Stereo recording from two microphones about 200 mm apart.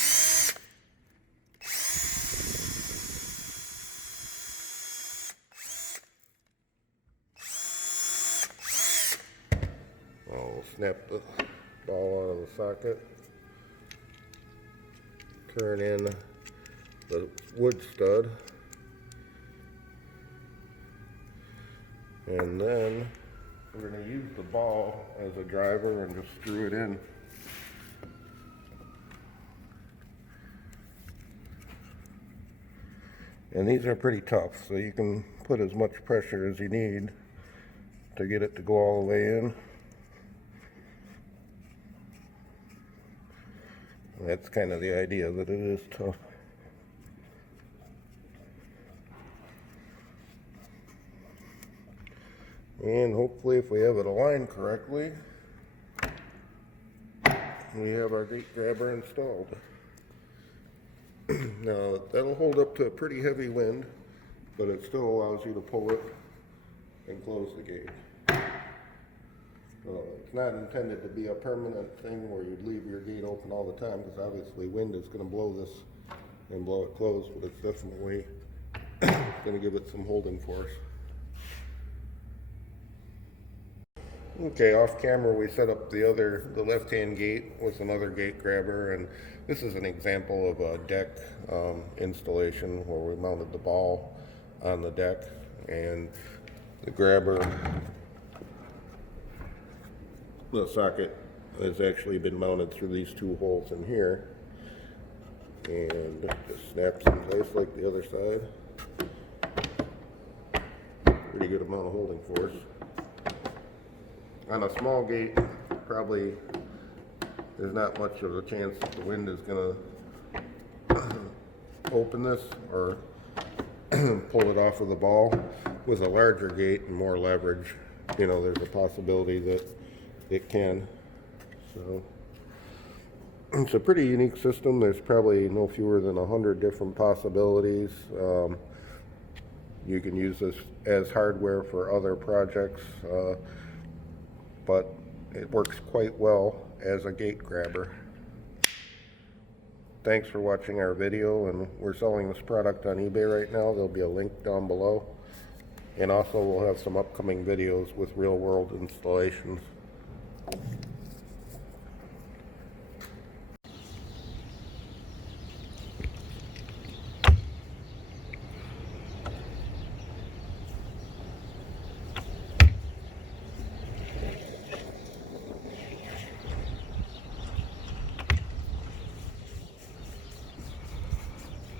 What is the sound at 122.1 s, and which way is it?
Speech, 30° left (ahead or behind).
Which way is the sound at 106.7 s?
30° left (ahead or behind).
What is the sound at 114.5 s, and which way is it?
Speech, 25° left (ahead or behind).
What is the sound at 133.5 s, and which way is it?
Speech, 30° left (ahead or behind).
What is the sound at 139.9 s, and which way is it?
Speech, 10° left (ahead or behind).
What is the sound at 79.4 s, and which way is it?
Speech, 50° left (ahead or behind).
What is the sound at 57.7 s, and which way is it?
Speech, 25° left (ahead or behind).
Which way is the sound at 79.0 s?
45° left (ahead or behind).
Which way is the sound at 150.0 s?
5° left (ahead or behind).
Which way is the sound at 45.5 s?
10° left (ahead or behind).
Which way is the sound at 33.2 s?
15° left (ahead or behind).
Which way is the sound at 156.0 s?
25° left (ahead or behind).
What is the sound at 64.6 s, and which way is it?
Speech, 45° left (ahead or behind).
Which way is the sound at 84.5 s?
40° left (ahead or behind).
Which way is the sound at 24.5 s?
35° left (ahead or behind).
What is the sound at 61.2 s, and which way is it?
A man's voice, 50° left (ahead or behind).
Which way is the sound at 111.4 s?
30° left (ahead or behind).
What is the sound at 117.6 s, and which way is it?
Speech, 20° left (ahead or behind).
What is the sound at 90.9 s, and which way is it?
A man's voice, 35° left (ahead or behind).